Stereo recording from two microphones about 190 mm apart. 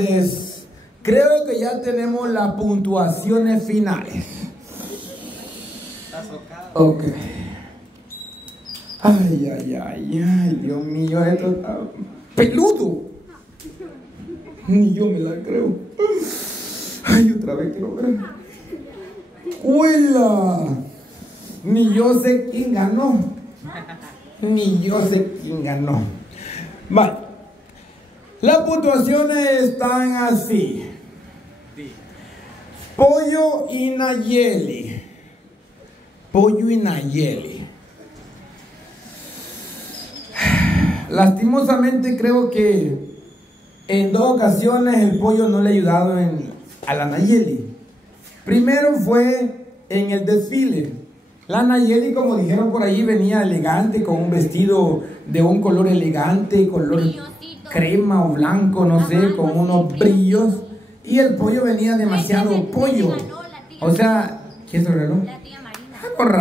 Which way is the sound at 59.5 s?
15° left (ahead or behind).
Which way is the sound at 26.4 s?
35° left (ahead or behind).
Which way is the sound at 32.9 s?
15° left (ahead or behind).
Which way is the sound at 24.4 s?
20° left (ahead or behind).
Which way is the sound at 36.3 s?
40° left (ahead or behind).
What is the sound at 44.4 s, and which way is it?
Speech, 15° left (ahead or behind).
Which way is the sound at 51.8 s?
20° left (ahead or behind).